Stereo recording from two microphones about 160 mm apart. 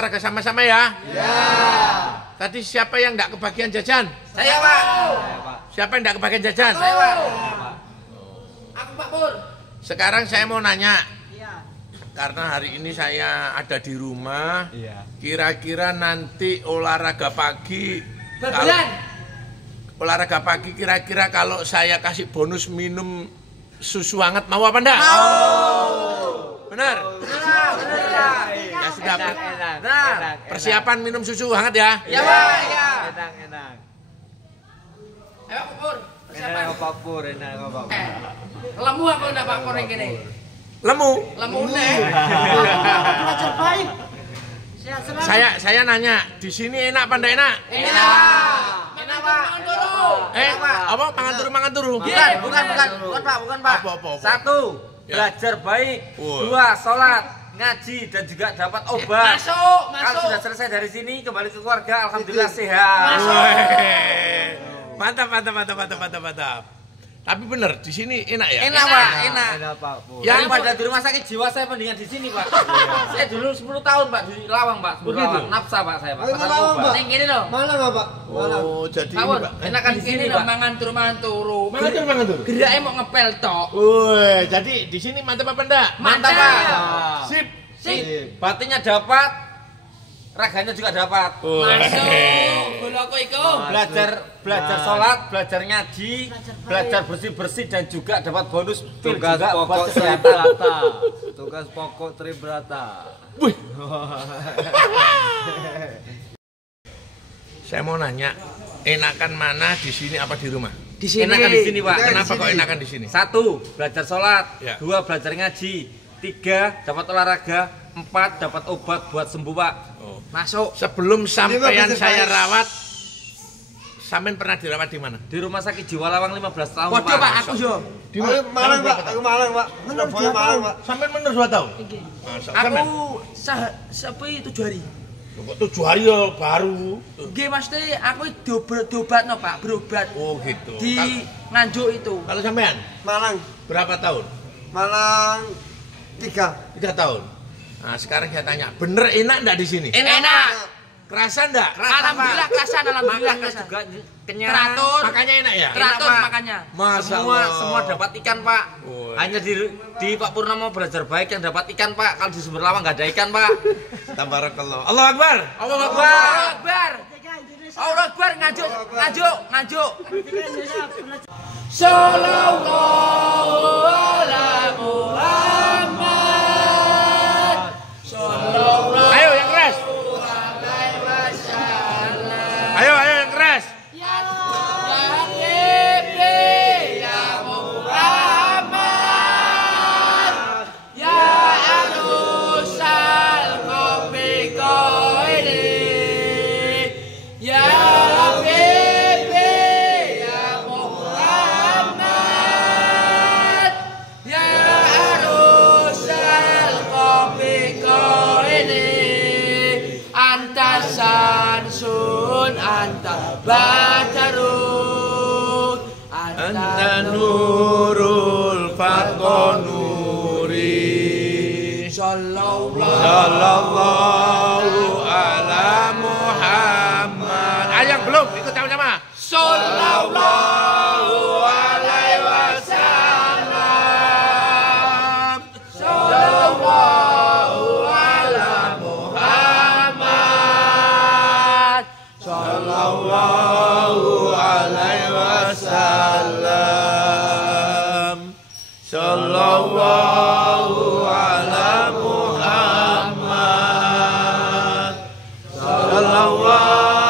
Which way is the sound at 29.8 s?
20° right (ahead or behind).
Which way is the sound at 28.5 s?
10° left (ahead or behind).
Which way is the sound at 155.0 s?
25° left (ahead or behind).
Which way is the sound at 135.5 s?
20° left (ahead or behind).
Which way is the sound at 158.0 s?
5° left (ahead or behind).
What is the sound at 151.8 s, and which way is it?
Speech, 10° right (ahead or behind).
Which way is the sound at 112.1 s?
10° left (ahead or behind).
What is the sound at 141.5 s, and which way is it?
Speech, 10° right (ahead or behind).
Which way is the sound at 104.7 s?
40° right (ahead or behind).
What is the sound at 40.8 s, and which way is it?
A woman's voice, 15° right (ahead or behind).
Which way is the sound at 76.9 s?
15° right (ahead or behind).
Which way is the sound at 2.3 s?
Centre (ahead or behind).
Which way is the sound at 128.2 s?
35° right (ahead or behind).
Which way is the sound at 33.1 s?
10° right (ahead or behind).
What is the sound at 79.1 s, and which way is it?
A man's voice, 5° right (ahead or behind).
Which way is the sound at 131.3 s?
15° left (ahead or behind).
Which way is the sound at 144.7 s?
20° right (ahead or behind).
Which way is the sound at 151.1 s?
25° left (ahead or behind).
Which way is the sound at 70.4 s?
15° right (ahead or behind).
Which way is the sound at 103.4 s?
40° right (ahead or behind).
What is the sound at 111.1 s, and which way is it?
Speech, 5° right (ahead or behind).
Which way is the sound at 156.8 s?
20° left (ahead or behind).